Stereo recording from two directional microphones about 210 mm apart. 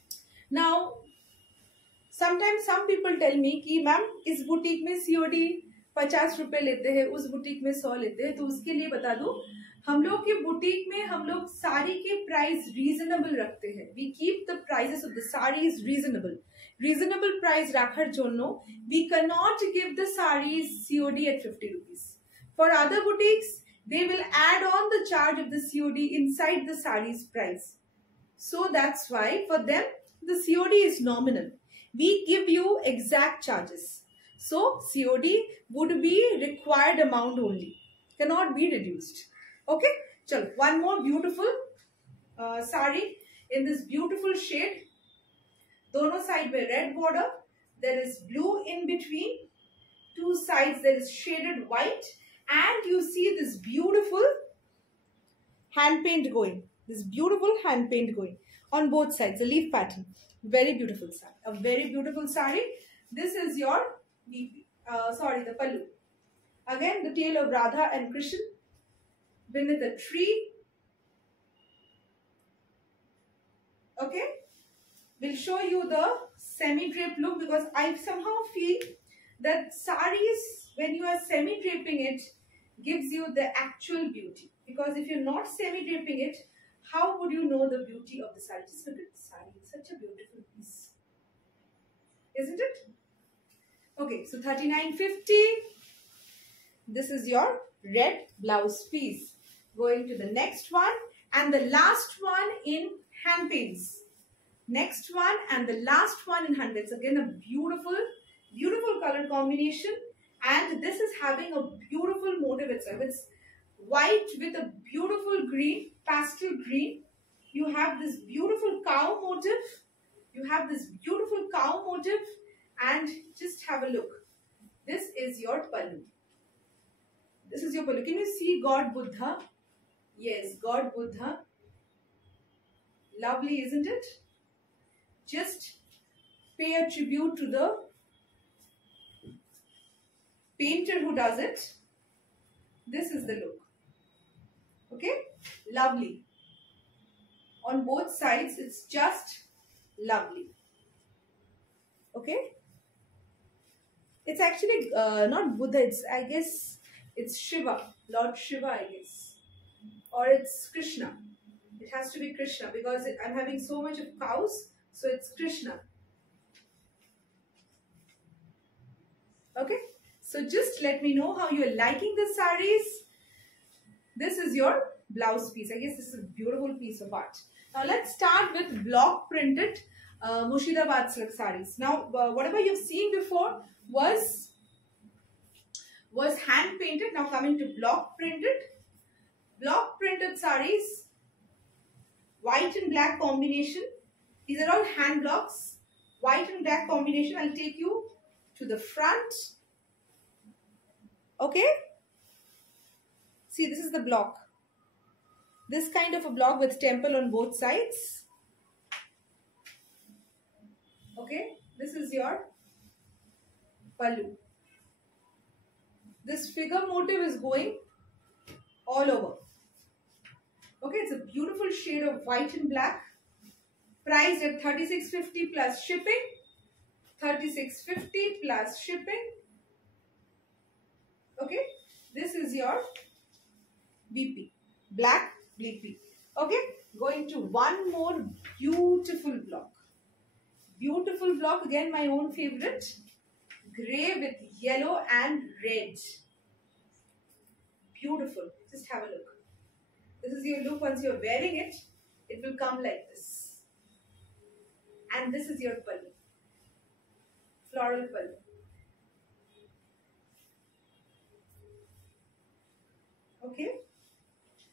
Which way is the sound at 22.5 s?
15° left (ahead or behind).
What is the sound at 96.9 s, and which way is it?
A woman's voice, 20° left (ahead or behind).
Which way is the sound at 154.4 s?
20° left (ahead or behind).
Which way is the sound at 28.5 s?
15° left (ahead or behind).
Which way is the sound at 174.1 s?
15° left (ahead or behind).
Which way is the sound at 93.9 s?
15° left (ahead or behind).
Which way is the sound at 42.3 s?
10° left (ahead or behind).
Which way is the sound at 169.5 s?
20° left (ahead or behind).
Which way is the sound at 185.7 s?
10° left (ahead or behind).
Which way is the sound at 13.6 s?
15° left (ahead or behind).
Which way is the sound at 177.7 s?
15° left (ahead or behind).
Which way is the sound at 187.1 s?
10° left (ahead or behind).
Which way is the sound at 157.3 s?
15° left (ahead or behind).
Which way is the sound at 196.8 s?
10° left (ahead or behind).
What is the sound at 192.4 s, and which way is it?
A woman's voice, 10° left (ahead or behind).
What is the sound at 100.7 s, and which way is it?
A woman's voice, 20° left (ahead or behind).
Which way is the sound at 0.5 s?
10° left (ahead or behind).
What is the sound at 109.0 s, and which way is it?
A woman's voice, 10° left (ahead or behind).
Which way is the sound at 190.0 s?
10° left (ahead or behind).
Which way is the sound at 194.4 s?
10° left (ahead or behind).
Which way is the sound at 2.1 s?
15° left (ahead or behind).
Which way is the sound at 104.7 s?
15° left (ahead or behind).